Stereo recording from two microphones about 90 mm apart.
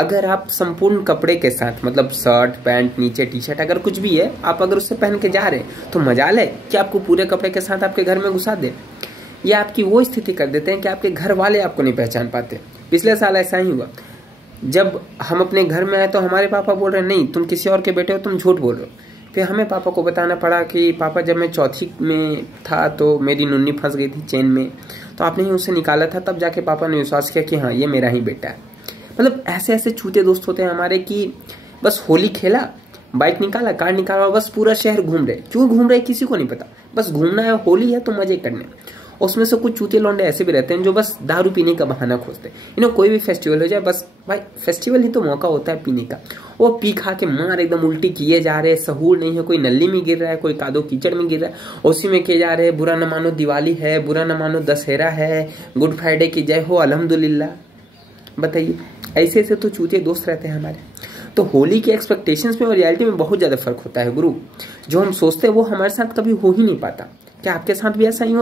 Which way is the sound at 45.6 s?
45° right (ahead or behind).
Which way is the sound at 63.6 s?
50° right (ahead or behind).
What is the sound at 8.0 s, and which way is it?
Speech, 50° right (ahead or behind).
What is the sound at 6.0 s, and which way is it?
Speech, 30° right (ahead or behind).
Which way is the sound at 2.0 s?
45° right (ahead or behind).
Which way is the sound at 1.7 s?
25° right (ahead or behind).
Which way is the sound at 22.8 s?
45° right (ahead or behind).